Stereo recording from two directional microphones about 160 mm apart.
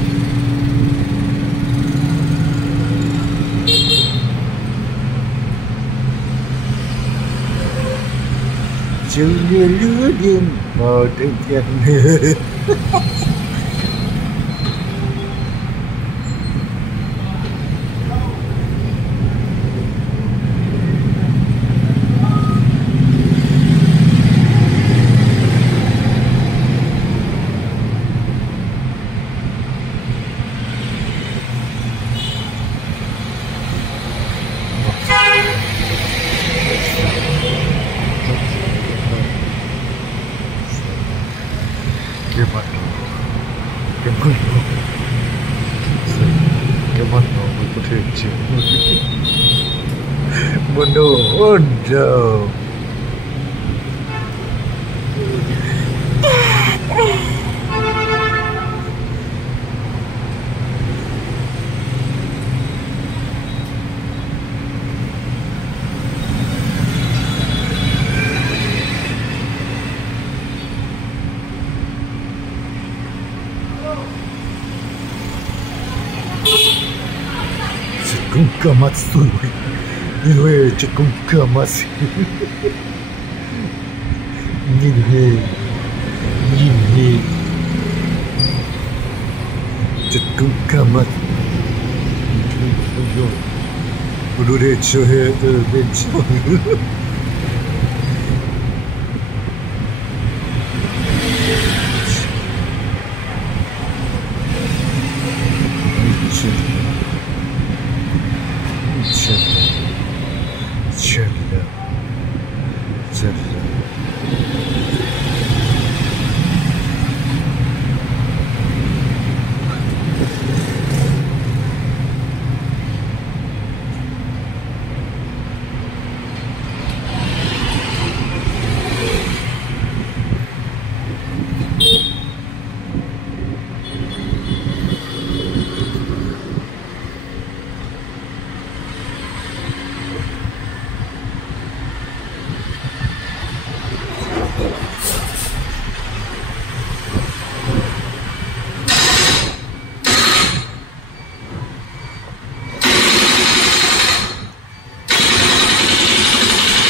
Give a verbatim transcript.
Sự như lứa đêm mờ trên chân. Qué malo, qué malo, qué malo, muy potente, bueno, onda. Nunca más tuve, ni lo he hecho nunca más, ni ni ni ni, nunca más, no lo he hecho, he hecho. Cella, cella.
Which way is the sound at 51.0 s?
15° right (ahead or behind).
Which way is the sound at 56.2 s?
20° right (ahead or behind).